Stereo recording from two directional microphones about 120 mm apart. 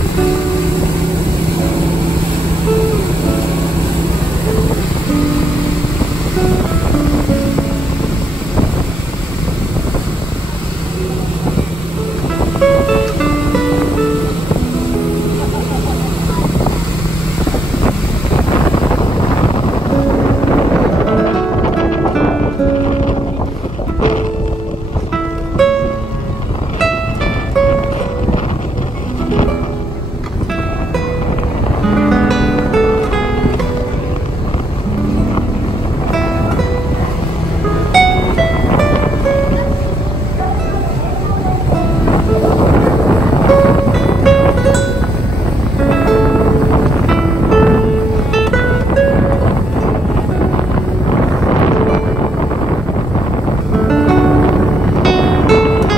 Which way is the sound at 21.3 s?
90° left.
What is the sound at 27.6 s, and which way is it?
Music, centre (ahead or behind).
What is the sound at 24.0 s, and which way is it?
Music, 90° left.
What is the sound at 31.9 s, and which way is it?
Music, centre (ahead or behind).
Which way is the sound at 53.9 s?
Centre (ahead or behind).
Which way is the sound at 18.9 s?
40° left (ahead or behind).